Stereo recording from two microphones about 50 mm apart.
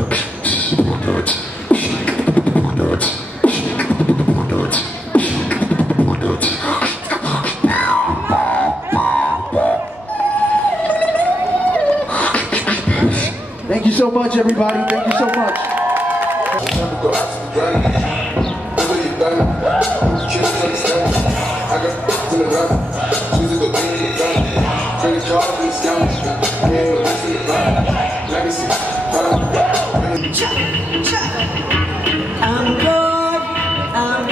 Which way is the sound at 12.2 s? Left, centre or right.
Left.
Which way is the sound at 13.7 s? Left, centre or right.
Left.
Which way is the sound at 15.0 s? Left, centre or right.
Right.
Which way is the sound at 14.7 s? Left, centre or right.
Right.